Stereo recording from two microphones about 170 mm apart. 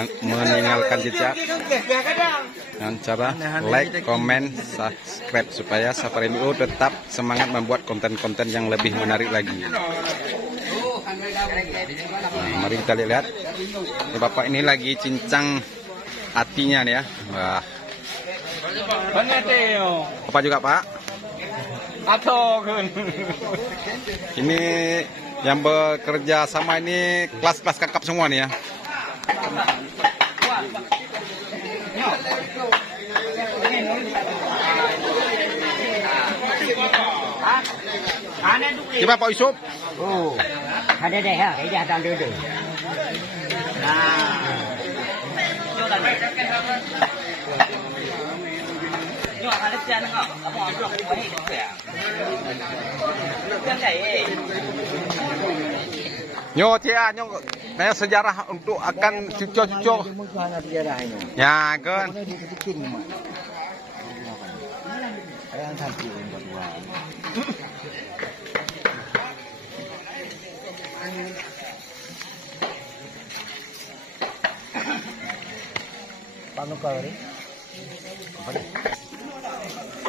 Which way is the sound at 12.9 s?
Centre (ahead or behind).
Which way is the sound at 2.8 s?
Centre (ahead or behind).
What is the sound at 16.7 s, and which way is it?
A man's voice, 5° left (ahead or behind).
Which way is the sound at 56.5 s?
5° right (ahead or behind).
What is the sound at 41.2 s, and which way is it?
Speech, centre (ahead or behind).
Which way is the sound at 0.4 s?
10° left (ahead or behind).